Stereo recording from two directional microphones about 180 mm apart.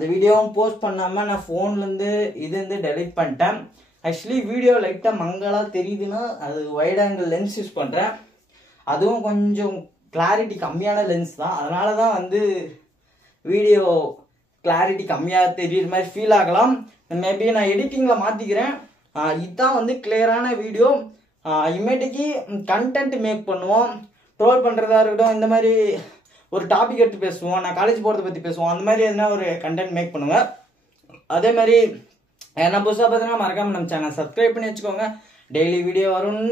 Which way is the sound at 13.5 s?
10° left (ahead or behind).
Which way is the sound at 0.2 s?
25° left (ahead or behind).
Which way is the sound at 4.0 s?
Centre (ahead or behind).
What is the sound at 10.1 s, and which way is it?
A man's voice, 10° right (ahead or behind).